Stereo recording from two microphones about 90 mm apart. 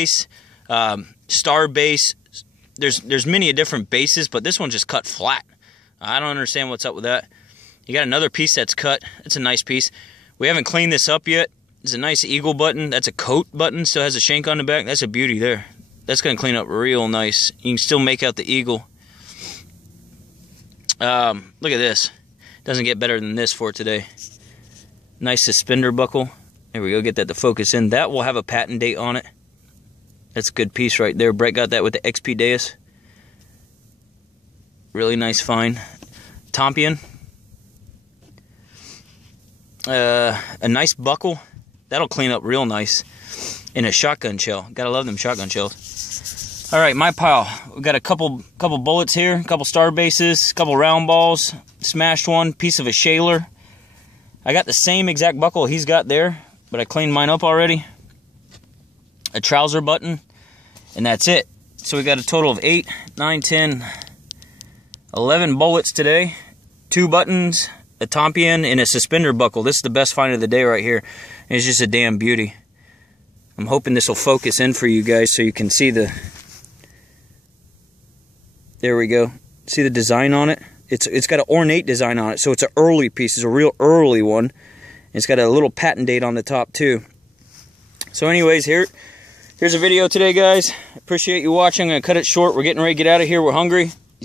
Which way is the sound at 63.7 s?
30° right (ahead or behind).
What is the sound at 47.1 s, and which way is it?
Speech, 10° right (ahead or behind).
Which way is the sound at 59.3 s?
10° left (ahead or behind).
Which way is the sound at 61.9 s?
15° right (ahead or behind).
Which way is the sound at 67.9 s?
Centre (ahead or behind).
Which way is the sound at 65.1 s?
25° right (ahead or behind).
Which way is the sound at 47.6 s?
10° left (ahead or behind).